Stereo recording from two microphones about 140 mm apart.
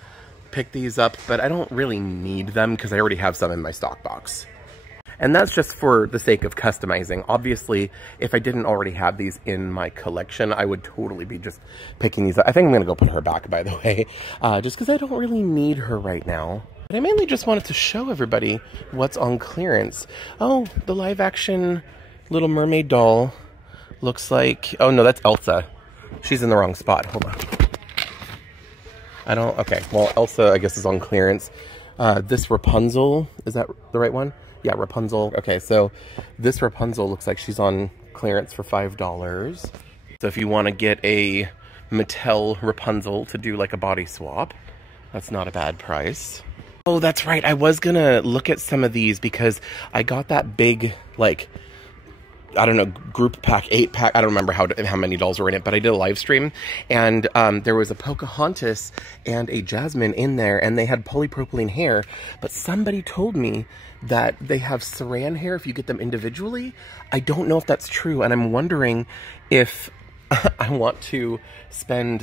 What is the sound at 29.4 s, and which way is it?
Speech, 5° left (ahead or behind).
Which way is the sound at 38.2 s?
15° left (ahead or behind).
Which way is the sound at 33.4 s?
25° left (ahead or behind).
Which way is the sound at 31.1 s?
20° left (ahead or behind).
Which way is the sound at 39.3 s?
35° left (ahead or behind).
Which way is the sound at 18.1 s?
25° left (ahead or behind).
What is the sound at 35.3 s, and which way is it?
Speech, 45° left (ahead or behind).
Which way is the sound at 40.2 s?
20° left (ahead or behind).